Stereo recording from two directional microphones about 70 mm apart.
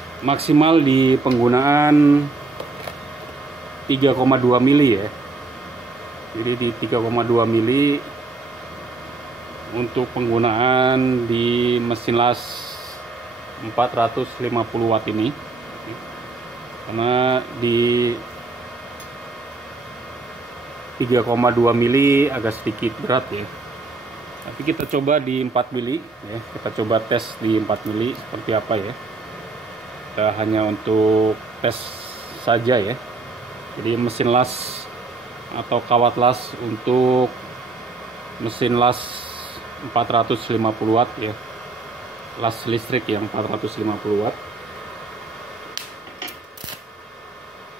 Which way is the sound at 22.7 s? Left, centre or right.
Right.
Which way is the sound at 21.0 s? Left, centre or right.
Right.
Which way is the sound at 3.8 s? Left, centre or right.
Right.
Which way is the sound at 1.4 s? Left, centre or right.
Right.